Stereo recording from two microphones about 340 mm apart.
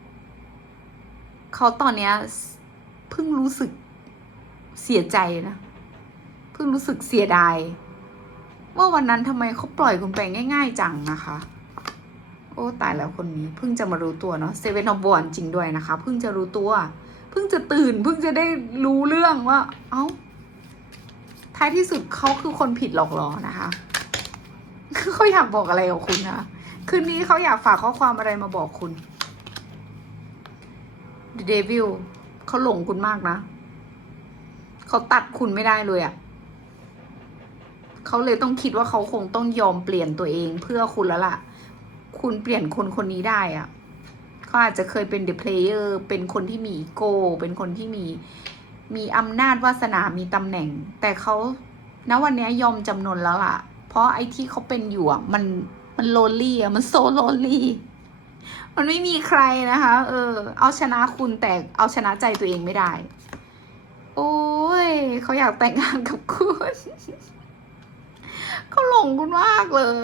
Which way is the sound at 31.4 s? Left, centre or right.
Centre.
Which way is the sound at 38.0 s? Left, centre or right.
Centre.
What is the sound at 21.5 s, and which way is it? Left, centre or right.
A woman's voice, centre.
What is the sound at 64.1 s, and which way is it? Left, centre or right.
A woman's voice, centre.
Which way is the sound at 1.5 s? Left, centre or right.
Centre.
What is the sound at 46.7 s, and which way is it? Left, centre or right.
A woman's voice, centre.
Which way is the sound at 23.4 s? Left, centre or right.
Centre.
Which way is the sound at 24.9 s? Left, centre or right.
Centre.